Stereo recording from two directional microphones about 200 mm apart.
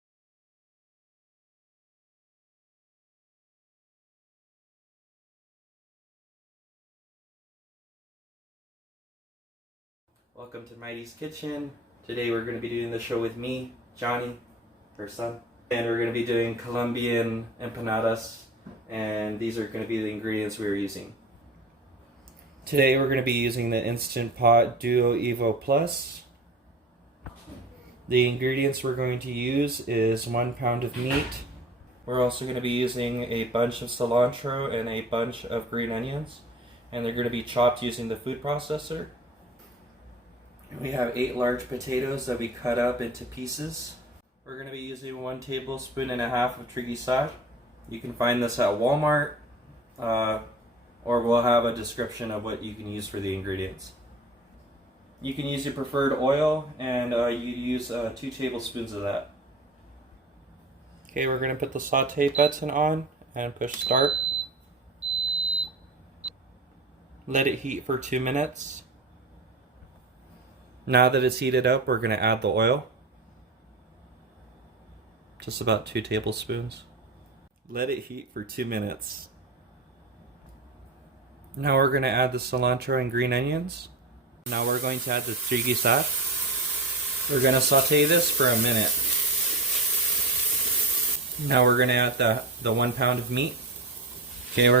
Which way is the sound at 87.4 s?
55° right (ahead or behind).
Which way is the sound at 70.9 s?
55° right (ahead or behind).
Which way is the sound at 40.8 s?
15° right (ahead or behind).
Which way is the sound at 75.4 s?
55° right (ahead or behind).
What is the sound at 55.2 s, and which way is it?
Speech, 20° right (ahead or behind).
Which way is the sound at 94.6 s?
60° right (ahead or behind).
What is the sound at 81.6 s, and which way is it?
Speech, 55° right (ahead or behind).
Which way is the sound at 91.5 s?
55° right (ahead or behind).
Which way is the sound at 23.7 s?
50° right (ahead or behind).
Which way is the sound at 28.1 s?
50° right (ahead or behind).